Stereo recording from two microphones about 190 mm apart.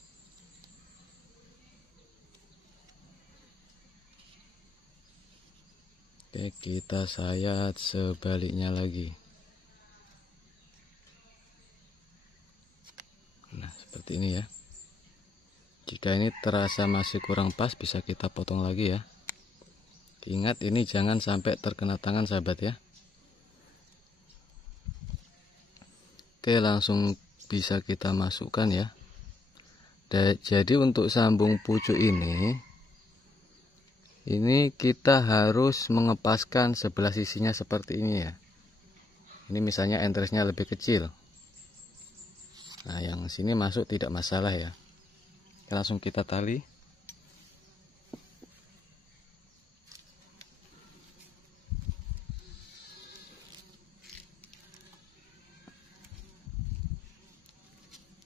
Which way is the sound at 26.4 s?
25° left (ahead or behind).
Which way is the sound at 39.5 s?
15° left (ahead or behind).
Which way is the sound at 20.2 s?
30° left (ahead or behind).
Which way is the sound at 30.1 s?
20° left (ahead or behind).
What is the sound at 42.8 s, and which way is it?
Speech, 20° left (ahead or behind).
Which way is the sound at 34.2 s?
20° left (ahead or behind).